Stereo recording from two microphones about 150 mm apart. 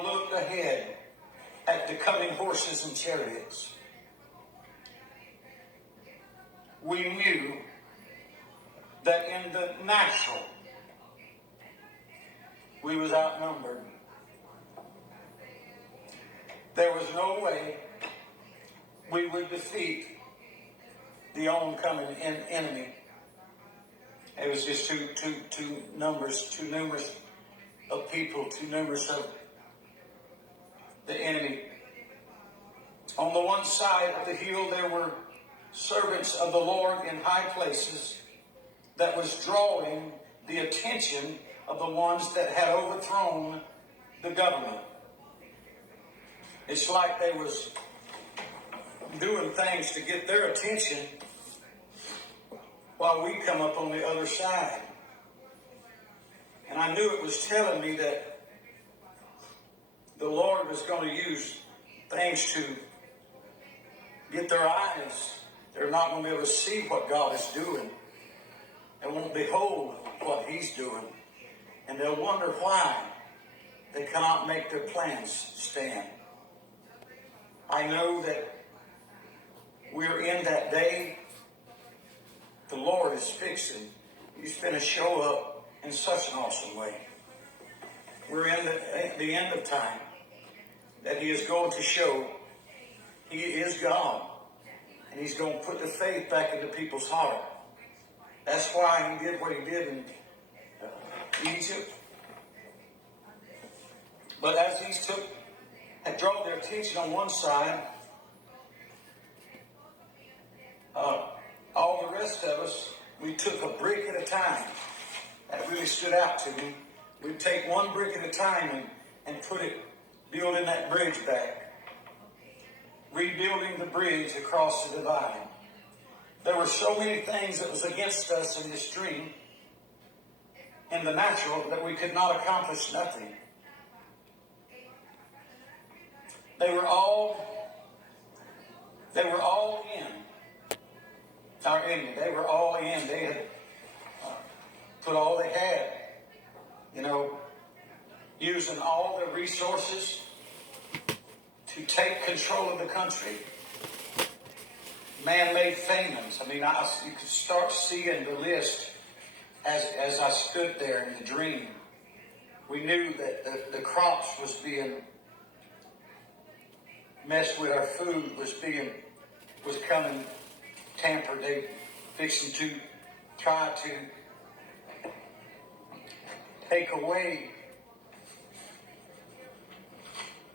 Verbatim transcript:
Look ahead at the coming horses and chariots. We knew that in the natural, we was outnumbered. There was no way we would defeat the oncoming en- enemy. It was just too, too, too numbers, too numerous of people, too numerous of the enemy. On the one side of the hill, there were servants of the Lord in high places that was drawing the attention of the ones that had overthrown the government. It's like they was doing things to get their attention while we come up on the other side. And I knew it was telling me that the Lord was going to use things to get their eyes. They're not going to be able to see what God is doing. They won't behold what He's doing. And they'll wonder why they cannot make their plans stand. I know that we're in that day. The Lord is fixing. He's going to show up in such an awesome way. We're in the, the end of time that He is going to show He is God. And He's going to put the faith back into people's heart. That's why He did what He did in uh, Egypt. But as these took, had drawn their attention on one side, uh, all the rest of us, we took a brick at a time. That really stood out to me. We'd take one brick at a time and, and put it, building that bridge back. Rebuilding the bridge across the divide. There were so many things that was against us in this dream, in the natural, that we could not accomplish nothing. They were all, they were all in. Our enemy, they were all in. They had uh, put all they had, you know, using all their resources to take control of the country. Man-made famines. I mean, I, you could start seeing the list as as I stood there in the dream. We knew that the, the crops was being messed with. Our food was being was coming tampered. They fixing to try to take away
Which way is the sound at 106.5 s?
55° left (ahead or behind).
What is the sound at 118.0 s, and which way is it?
A man's voice, 55° left (ahead or behind).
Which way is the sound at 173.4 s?
65° left (ahead or behind).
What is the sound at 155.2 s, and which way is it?
A man's voice, 55° left (ahead or behind).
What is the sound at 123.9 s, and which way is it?
A man's voice, 55° left (ahead or behind).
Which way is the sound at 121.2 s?
55° left (ahead or behind).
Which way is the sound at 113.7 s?
55° left (ahead or behind).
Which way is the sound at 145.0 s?
60° left (ahead or behind).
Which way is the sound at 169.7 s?
60° left (ahead or behind).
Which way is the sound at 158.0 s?
60° left (ahead or behind).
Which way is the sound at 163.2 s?
65° left (ahead or behind).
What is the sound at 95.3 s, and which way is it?
A man's voice, 55° left (ahead or behind).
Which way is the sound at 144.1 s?
55° left (ahead or behind).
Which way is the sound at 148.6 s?
55° left (ahead or behind).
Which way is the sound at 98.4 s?
55° left (ahead or behind).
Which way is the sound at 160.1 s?
65° left (ahead or behind).